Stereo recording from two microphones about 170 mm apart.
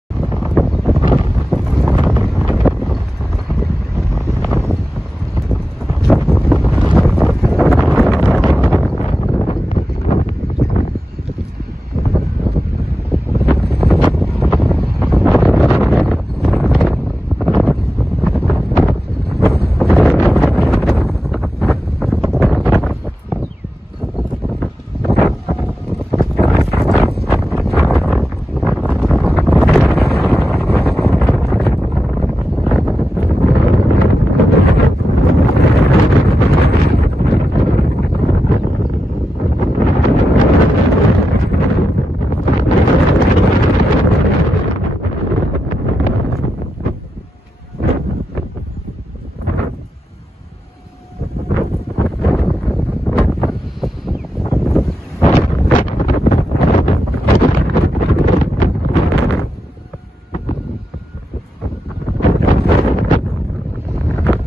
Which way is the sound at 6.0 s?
Centre (ahead or behind).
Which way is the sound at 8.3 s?
5° left (ahead or behind).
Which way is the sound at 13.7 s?
Centre (ahead or behind).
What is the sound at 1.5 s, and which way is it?
Wind noise, centre (ahead or behind).